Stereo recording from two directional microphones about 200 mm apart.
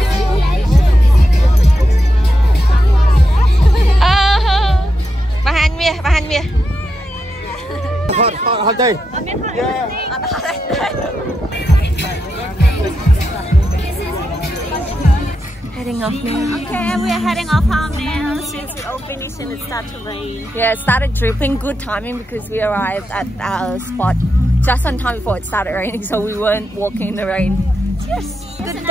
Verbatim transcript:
bahan mie bahan mie hot hot hot đây yeah heading off now. Okay, we are heading off home now. Since we all finished and it started to rain. Yeah, it started dripping. Good timing because we arrived at our spot just on time before it started raining, so we weren't walking in the rain. Yes, good.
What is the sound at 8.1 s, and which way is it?
Music, 30° right (ahead or behind).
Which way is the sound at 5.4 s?
Centre (ahead or behind).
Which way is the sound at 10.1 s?
Centre (ahead or behind).